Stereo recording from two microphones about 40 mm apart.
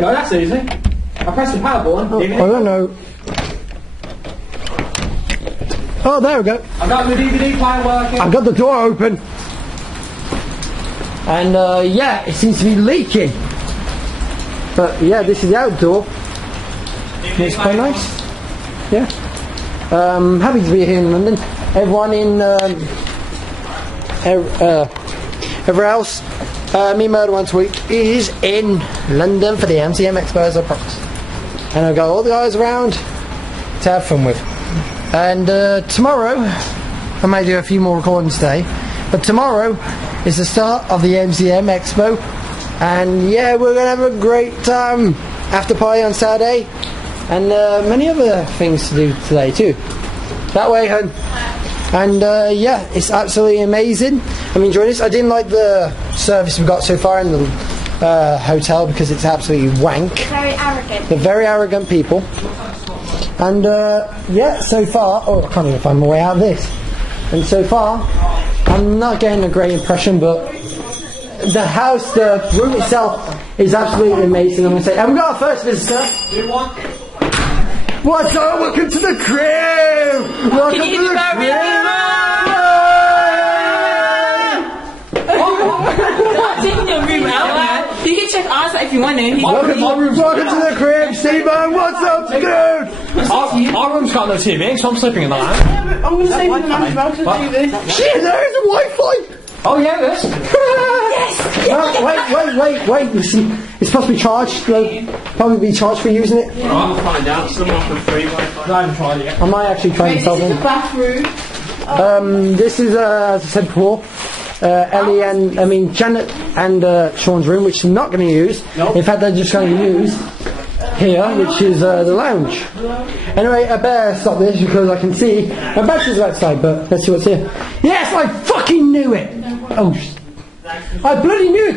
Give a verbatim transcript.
Oh, that's easy. I press the power button. Oh, I don't know. Oh, there we go. I've got the D V D player working. I've got the door open. And uh, yeah, it seems to be leaking. But yeah, this is the outdoor. It's quite nice. Yeah. Um, happy to be here in London. Everyone in um, er, uh, everywhere else, uh, me Murder Once a Week is in London for the M C M Exposure Prox, and I've got all the guys around to have fun with. And uh, tomorrow, I may do a few more recordings today, but tomorrow is the start of the M C M Expo, and yeah, we're gonna have a great time. After party on Saturday, and uh, many other things to do today too. That way, hun. And uh, yeah, it's absolutely amazing. I'm enjoying this. I didn't like the service we've got so far in the uh, hotel because it's absolutely wank. Very arrogant. They're very arrogant people. And uh, yeah, so far, oh, I can't even find my way out of this. And so far, I'm not getting a great impression, but the house, the room itself is absolutely amazing. I'm going to say, and we've got our first visitor. You want? What's up? Welcome to the crib! Welcome to the crib! Not taking your room out, man. You can check ours if you want to. Welcome, welcome, welcome to the crib, Steve-O. What's up, dude? Our, our room's got no T V, so I'm sleeping in the lounge. Yeah, but I'm going to say in the lounge about to do this. Shit, there is a Wi-Fi! Oh yeah, yes. Yes. No, wait, wait, wait, wait. You see, it's supposed to be charged. Like, probably be charged for using it. Yeah. I'll find out. Someone for free Wi-Fi. I haven't tried it yet. I might actually try myself. This is the bathroom. Um, this is, uh, as I said before, uh, Ellie and I mean Janet and uh, Sean's room, which I'm not going to use. Nope. In fact, they're just going to use here, which is uh, the lounge. Anyway, I better stop this because I can see my batteries are outside. But let's see what's here. Yes, I fucking knew it. Oh, I bloody knew it!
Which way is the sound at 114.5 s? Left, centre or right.
Centre.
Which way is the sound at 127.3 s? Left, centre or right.
Centre.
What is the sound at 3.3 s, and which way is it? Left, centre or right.
Door, centre.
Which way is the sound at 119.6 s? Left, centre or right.
Centre.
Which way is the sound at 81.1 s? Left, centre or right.
Centre.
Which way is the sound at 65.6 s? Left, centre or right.
Centre.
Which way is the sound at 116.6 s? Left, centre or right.
Left.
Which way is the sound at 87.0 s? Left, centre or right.
Centre.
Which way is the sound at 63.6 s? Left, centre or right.
Right.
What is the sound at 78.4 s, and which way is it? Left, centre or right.
Speech, left.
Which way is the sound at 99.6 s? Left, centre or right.
Centre.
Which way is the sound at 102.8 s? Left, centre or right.
Left.